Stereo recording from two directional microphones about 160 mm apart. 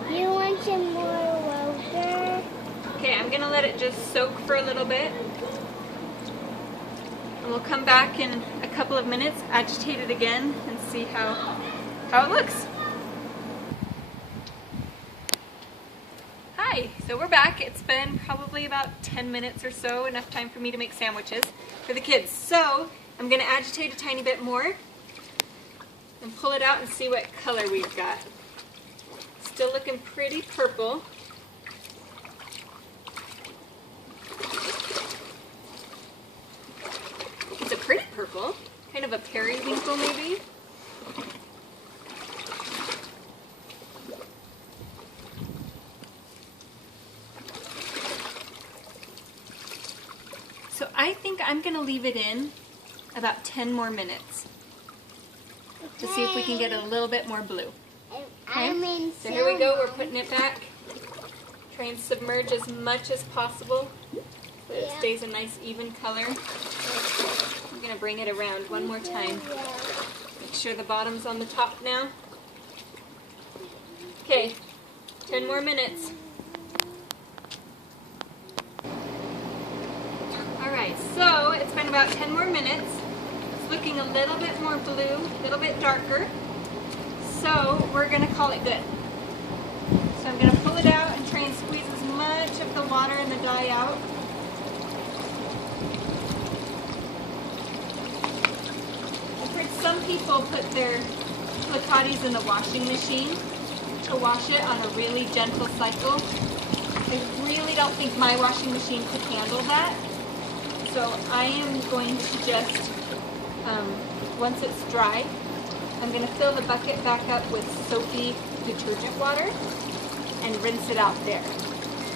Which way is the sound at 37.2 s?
5° left (ahead or behind).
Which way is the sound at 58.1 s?
15° right (ahead or behind).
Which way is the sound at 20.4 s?
5° left (ahead or behind).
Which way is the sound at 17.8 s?
5° left (ahead or behind).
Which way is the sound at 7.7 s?
5° left (ahead or behind).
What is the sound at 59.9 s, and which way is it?
Speech, 25° left (ahead or behind).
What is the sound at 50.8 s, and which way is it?
A woman's voice, 10° left (ahead or behind).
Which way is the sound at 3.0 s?
5° left (ahead or behind).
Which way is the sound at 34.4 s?
5° left (ahead or behind).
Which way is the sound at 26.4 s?
10° left (ahead or behind).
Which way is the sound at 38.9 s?
5° left (ahead or behind).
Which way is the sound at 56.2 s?
10° right (ahead or behind).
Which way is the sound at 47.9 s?
10° left (ahead or behind).